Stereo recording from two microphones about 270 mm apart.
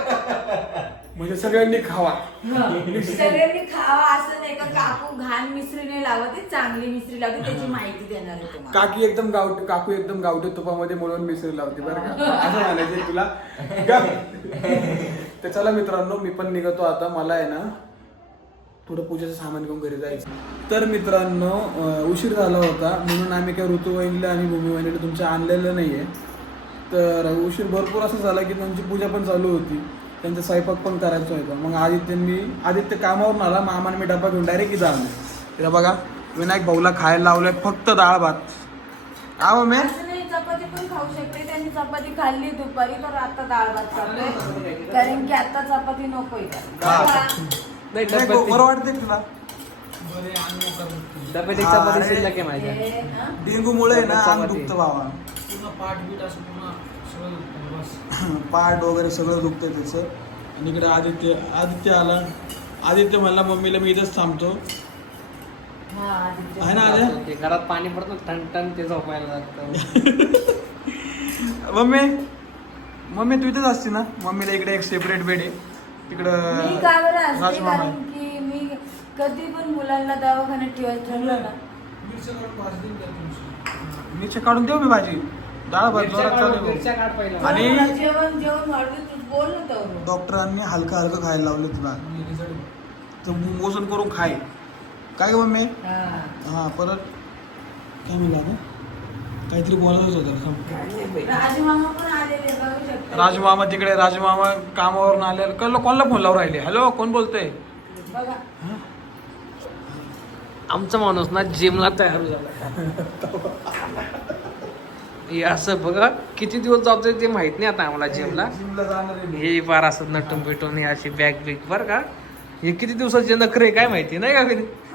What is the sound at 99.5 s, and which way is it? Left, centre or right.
A man's voice, left.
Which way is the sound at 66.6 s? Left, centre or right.
Left.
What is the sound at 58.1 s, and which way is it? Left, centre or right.
A man's voice, centre.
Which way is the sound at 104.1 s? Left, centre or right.
Centre.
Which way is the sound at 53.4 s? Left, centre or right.
Centre.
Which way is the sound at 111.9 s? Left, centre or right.
Centre.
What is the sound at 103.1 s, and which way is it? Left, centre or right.
A man's voice, centre.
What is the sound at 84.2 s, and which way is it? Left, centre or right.
A man's voice, centre.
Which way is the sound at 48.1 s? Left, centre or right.
Centre.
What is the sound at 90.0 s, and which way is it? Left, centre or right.
A man's voice, centre.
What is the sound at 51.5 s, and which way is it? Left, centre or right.
A man's voice, centre.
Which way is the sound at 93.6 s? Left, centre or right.
Centre.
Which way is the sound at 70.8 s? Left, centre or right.
Centre.